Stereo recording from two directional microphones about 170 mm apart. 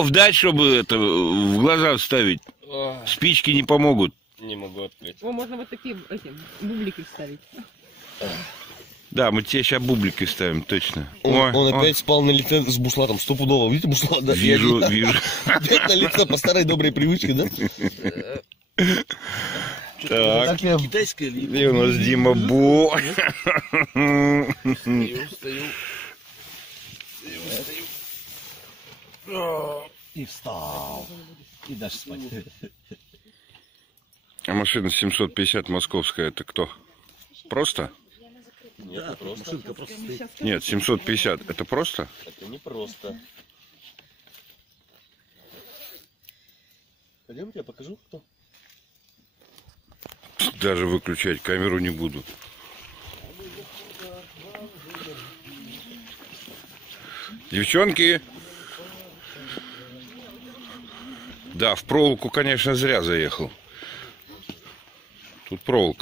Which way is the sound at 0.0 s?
25° left (ahead or behind).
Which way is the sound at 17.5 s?
10° left (ahead or behind).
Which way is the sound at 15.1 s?
20° left (ahead or behind).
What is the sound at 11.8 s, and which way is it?
Speech, 75° left (ahead or behind).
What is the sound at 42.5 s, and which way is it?
Speech, 35° left (ahead or behind).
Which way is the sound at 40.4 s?
5° left (ahead or behind).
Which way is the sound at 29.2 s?
15° left (ahead or behind).